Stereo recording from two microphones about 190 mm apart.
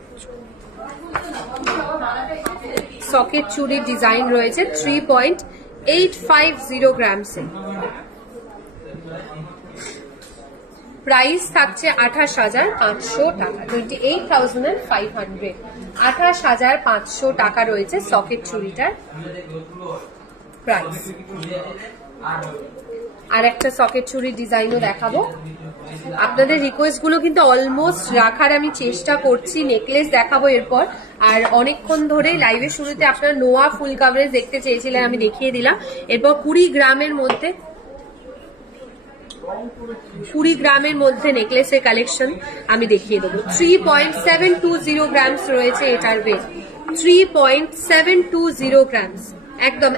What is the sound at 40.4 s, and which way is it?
A woman's voice, 65° left (ahead or behind).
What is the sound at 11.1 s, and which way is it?
A woman's voice, 65° left (ahead or behind).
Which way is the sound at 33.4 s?
50° left (ahead or behind).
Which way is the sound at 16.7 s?
60° left (ahead or behind).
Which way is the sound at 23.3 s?
65° left (ahead or behind).